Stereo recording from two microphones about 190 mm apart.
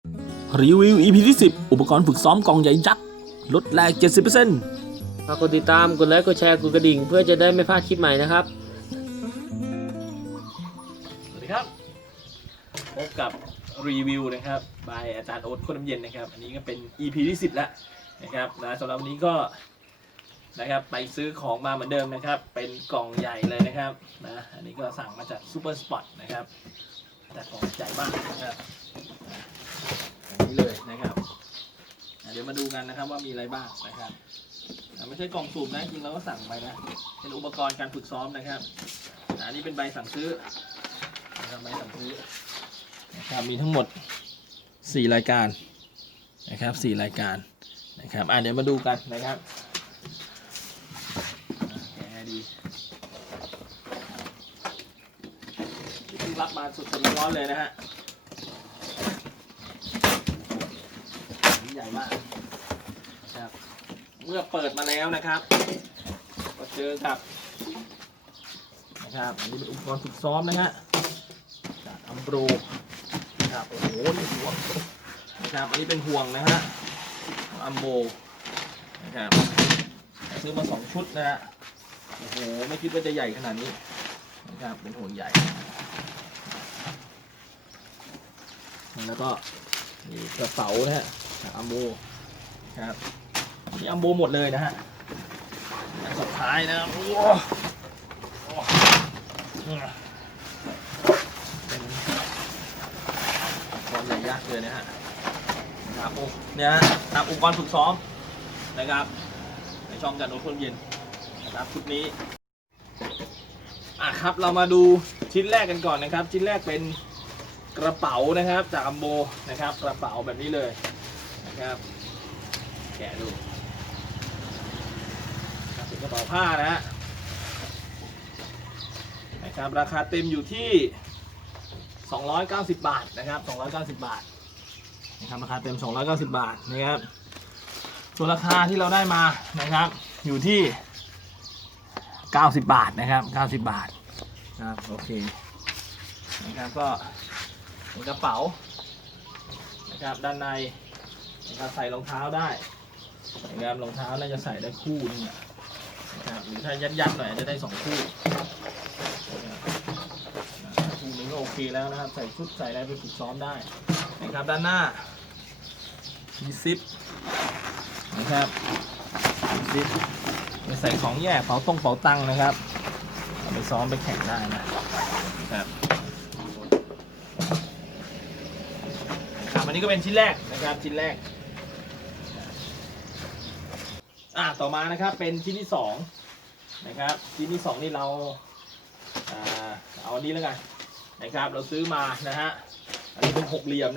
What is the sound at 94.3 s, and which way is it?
Speech, 10° right (ahead or behind).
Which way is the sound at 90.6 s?
30° left (ahead or behind).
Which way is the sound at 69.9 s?
20° left (ahead or behind).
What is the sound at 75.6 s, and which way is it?
Speech, 15° left (ahead or behind).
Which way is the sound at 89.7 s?
5° left (ahead or behind).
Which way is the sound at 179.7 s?
Centre (ahead or behind).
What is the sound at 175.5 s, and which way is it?
Speech, 5° left (ahead or behind).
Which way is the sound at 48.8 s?
20° left (ahead or behind).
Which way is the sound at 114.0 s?
5° left (ahead or behind).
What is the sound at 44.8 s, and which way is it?
Speech, 50° left (ahead or behind).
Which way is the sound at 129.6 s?
Centre (ahead or behind).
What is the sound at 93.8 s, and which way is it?
Speech, 30° right (ahead or behind).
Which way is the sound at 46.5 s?
55° left (ahead or behind).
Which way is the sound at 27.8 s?
Centre (ahead or behind).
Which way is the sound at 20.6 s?
Centre (ahead or behind).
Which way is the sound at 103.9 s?
Centre (ahead or behind).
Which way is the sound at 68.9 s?
15° left (ahead or behind).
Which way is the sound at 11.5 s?
Centre (ahead or behind).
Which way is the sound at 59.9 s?
Centre (ahead or behind).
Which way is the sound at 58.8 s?
5° right (ahead or behind).